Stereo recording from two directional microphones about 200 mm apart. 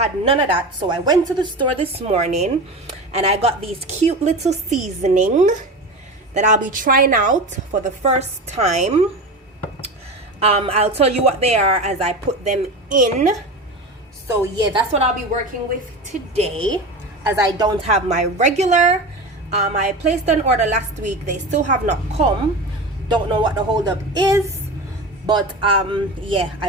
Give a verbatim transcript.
had none of that, so I went to the store this morning and I got these cute little seasoning that I'll be trying out for the first time. um I'll tell you what they are as I put them in. So yeah, that's what I'll be working with today, as I don't have my regular. um I placed an order last week, they still have not come. Don't know what the holdup is, but um yeah, I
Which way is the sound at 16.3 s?
30° right (ahead or behind).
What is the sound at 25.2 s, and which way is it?
Speech, 25° right (ahead or behind).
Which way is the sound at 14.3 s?
20° right (ahead or behind).